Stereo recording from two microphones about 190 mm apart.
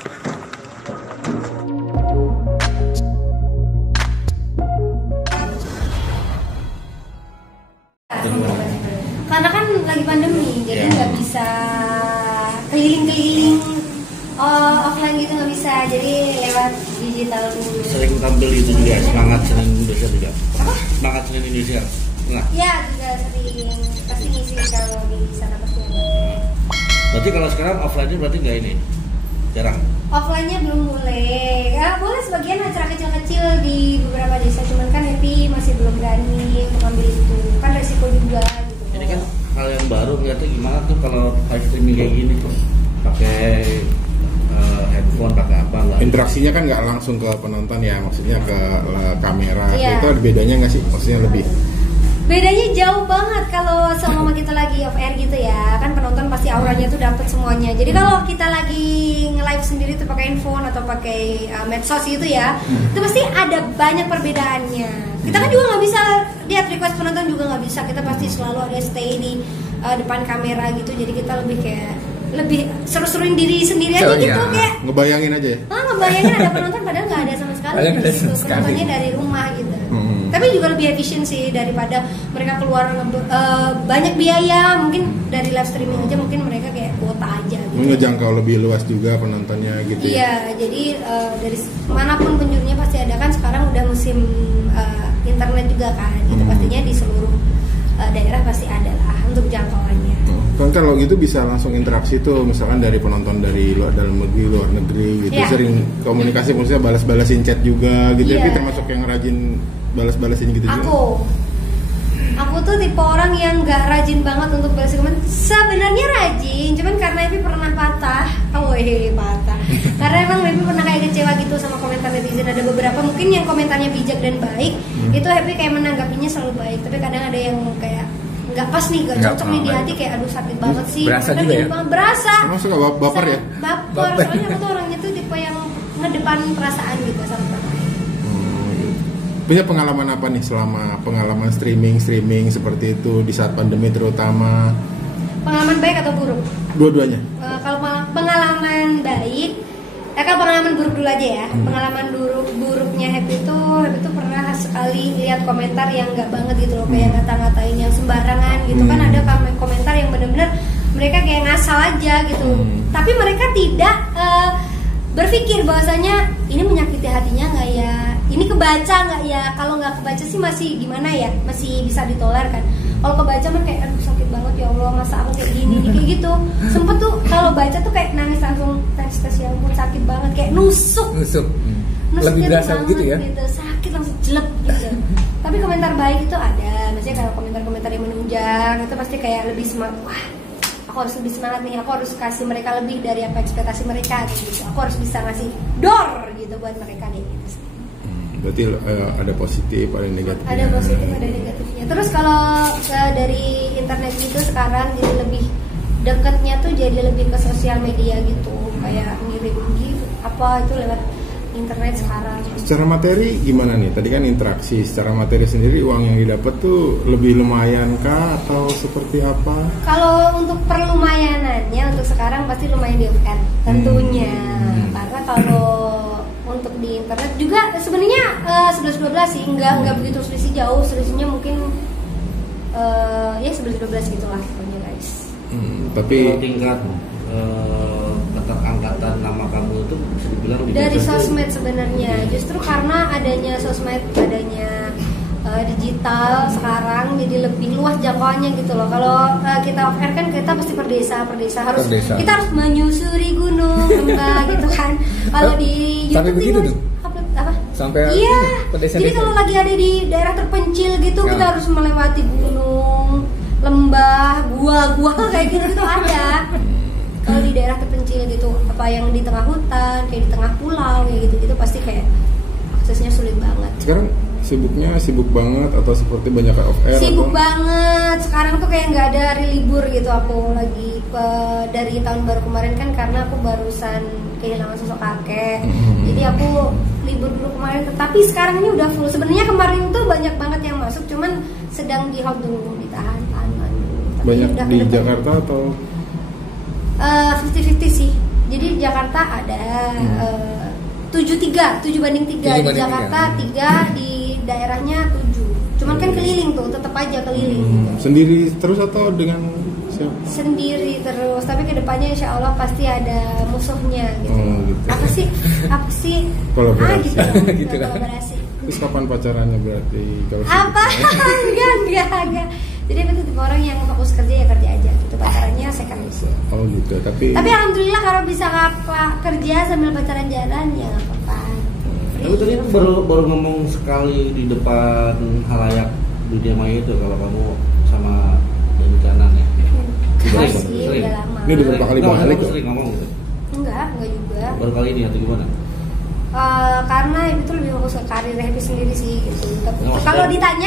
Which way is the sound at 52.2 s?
Centre (ahead or behind).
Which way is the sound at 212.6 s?
45° right (ahead or behind).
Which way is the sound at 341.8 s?
50° right (ahead or behind).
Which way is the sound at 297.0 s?
Centre (ahead or behind).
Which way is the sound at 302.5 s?
25° left (ahead or behind).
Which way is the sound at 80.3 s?
Centre (ahead or behind).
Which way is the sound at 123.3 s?
Centre (ahead or behind).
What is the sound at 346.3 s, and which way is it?
Child singing, centre (ahead or behind).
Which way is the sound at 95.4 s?
Centre (ahead or behind).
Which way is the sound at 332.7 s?
55° left (ahead or behind).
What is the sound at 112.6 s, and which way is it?
A woman's voice, centre (ahead or behind).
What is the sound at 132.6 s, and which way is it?
Speech, 45° right (ahead or behind).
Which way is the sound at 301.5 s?
Centre (ahead or behind).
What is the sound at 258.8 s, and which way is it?
A woman's voice, 25° left (ahead or behind).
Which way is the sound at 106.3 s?
40° right (ahead or behind).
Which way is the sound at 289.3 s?
5° left (ahead or behind).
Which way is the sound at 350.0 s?
Centre (ahead or behind).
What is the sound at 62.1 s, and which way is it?
A woman's voice, centre (ahead or behind).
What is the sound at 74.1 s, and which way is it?
A woman's voice, 20° left (ahead or behind).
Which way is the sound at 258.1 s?
Centre (ahead or behind).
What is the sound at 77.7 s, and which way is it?
A woman's voice, 20° left (ahead or behind).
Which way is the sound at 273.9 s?
45° right (ahead or behind).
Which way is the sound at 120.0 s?
Centre (ahead or behind).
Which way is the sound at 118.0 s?
Centre (ahead or behind).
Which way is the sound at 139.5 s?
30° right (ahead or behind).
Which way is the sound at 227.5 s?
5° left (ahead or behind).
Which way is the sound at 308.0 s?
45° right (ahead or behind).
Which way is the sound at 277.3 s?
5° left (ahead or behind).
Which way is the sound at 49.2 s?
40° right (ahead or behind).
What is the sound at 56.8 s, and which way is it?
A woman's voice, centre (ahead or behind).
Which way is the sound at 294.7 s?
45° right (ahead or behind).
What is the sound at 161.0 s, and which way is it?
A woman's voice, centre (ahead or behind).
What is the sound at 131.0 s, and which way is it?
A woman's voice, 20° left (ahead or behind).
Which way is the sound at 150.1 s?
Centre (ahead or behind).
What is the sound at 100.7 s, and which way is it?
Speech, 40° right (ahead or behind).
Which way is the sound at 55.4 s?
Centre (ahead or behind).